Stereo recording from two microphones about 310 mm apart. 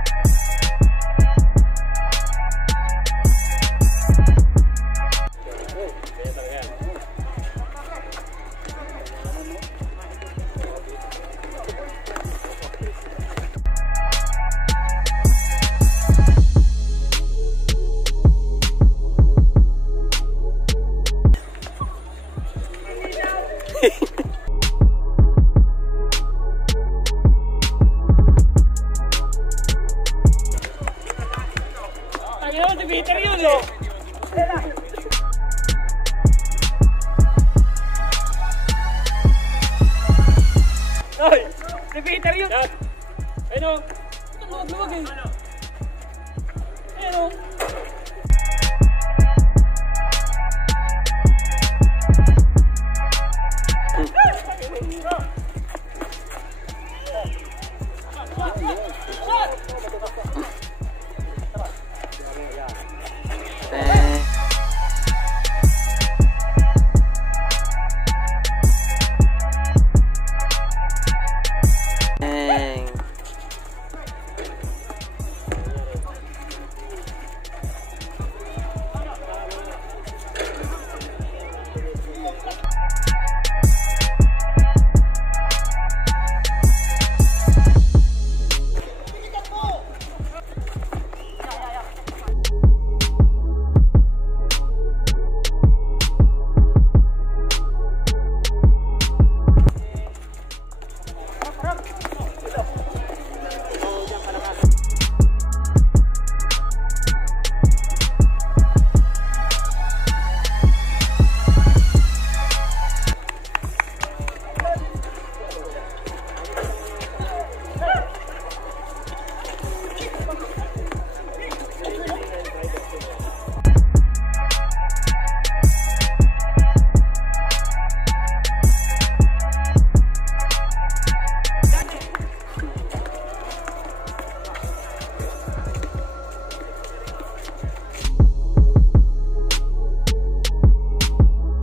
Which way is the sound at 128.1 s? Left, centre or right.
Centre.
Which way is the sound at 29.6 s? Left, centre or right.
Centre.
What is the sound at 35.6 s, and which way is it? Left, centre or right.
Music, centre.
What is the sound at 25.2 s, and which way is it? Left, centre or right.
Music, centre.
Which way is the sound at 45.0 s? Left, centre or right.
Centre.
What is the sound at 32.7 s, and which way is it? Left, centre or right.
Music, centre.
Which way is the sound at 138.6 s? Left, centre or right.
Centre.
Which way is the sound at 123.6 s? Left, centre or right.
Centre.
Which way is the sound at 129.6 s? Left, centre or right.
Centre.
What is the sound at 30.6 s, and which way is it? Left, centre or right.
Music, right.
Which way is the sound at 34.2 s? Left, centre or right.
Centre.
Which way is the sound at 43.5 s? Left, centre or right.
Centre.